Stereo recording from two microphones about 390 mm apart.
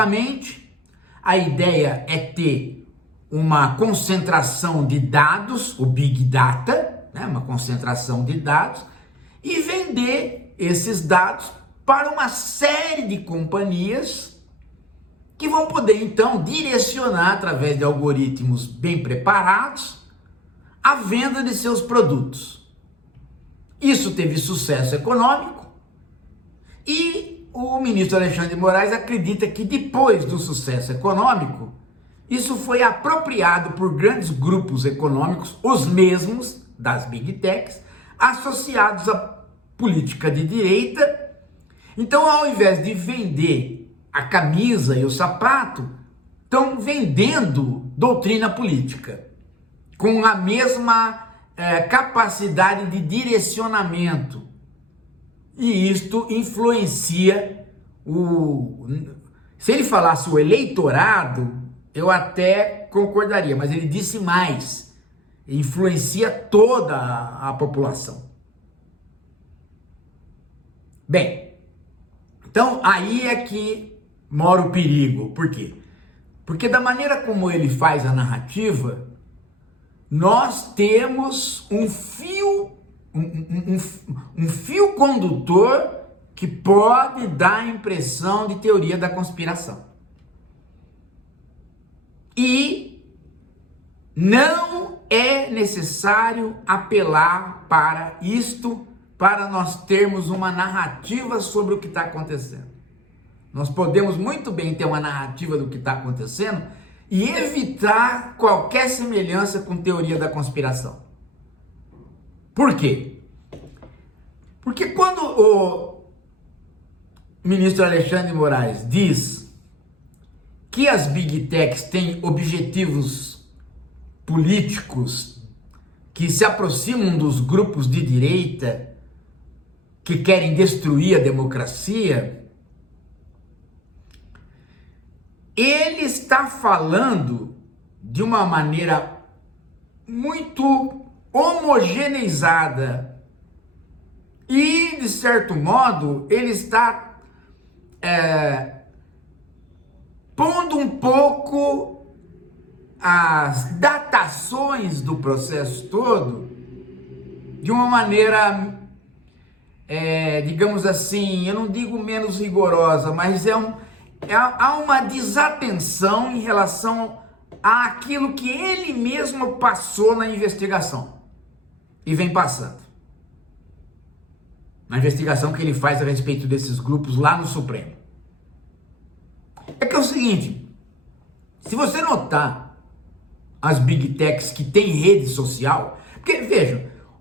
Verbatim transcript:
A ideia é ter uma concentração de dados, o Big Data, né? Uma concentração de dados, e vender esses dados para uma série de companhias que vão poder, então, direcionar, através de algoritmos bem preparados, a venda de seus produtos. Isso teve sucesso econômico e o ministro Alexandre de Moraes acredita que depois do sucesso econômico, isso foi apropriado por grandes grupos econômicos, os mesmos das Big Techs, associados à política de direita. Então, ao invés de vender a camisa e o sapato, estão vendendo doutrina política, com a mesma é, capacidade de direcionamento. E isto influencia o... Se ele falasse o eleitorado, eu até concordaria, mas ele disse mais, influencia toda a, a população. Bem, então aí é que mora o perigo. Por quê? Porque da maneira como ele faz a narrativa, nós temos um fio, um, um, um, um fio condutor que pode dar a impressão de teoria da conspiração. E não é necessário apelar para isto para nós termos uma narrativa sobre o que está acontecendo. Nós podemos muito bem ter uma narrativa do que está acontecendo e evitar qualquer semelhança com teoria da conspiração. Por quê? Porque quando o ministro Alexandre de Moraes diz que as Big Techs têm objetivos políticos que se aproximam dos grupos de direita que querem destruir a democracia, ele está falando de uma maneira muito homogeneizada e, de certo modo, ele está é, pondo um pouco as datações do processo todo de uma maneira, é, digamos assim, eu não digo menos rigorosa, mas é um, é, há uma desatenção em relação àquilo que ele mesmo passou na investigação e vem passando. Na investigação que ele faz a respeito desses grupos lá no Supremo. É que é o seguinte, se você notar as Big Techs que têm rede social, porque vejam,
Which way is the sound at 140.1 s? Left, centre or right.
Centre.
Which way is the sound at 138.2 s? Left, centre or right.
Centre.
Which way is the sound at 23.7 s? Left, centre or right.
Centre.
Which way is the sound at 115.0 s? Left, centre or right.
Centre.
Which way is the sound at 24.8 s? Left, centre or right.
Centre.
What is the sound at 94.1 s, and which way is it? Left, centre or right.
A woman's voice, centre.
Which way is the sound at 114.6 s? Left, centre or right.
Centre.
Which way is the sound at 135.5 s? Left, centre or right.
Centre.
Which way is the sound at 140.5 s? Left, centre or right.
Centre.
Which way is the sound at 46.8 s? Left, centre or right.
Centre.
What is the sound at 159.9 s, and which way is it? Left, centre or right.
Speech, centre.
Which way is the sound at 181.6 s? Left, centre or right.
Centre.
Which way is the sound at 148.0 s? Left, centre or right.
Centre.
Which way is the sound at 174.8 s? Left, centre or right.
Centre.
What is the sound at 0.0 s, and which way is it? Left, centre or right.
A man's voice, centre.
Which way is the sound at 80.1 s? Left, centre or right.
Centre.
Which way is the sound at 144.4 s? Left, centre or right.
Centre.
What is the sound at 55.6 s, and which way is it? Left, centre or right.
Speech, centre.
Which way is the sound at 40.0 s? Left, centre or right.
Centre.